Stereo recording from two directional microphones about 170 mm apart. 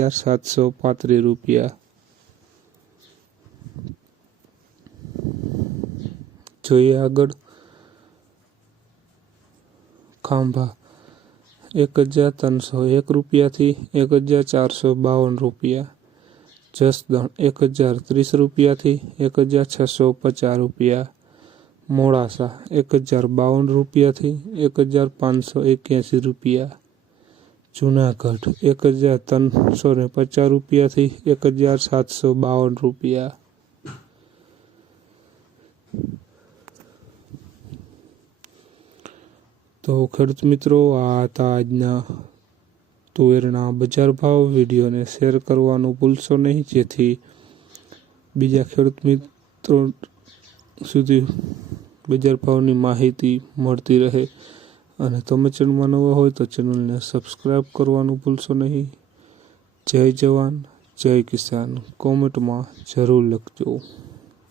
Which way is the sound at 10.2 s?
30° right (ahead or behind).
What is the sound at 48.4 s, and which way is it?
Speech, 45° right (ahead or behind).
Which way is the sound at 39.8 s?
45° right (ahead or behind).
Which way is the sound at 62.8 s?
40° right (ahead or behind).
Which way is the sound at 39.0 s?
45° right (ahead or behind).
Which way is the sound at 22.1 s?
30° right (ahead or behind).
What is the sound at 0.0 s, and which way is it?
Speech, 45° right (ahead or behind).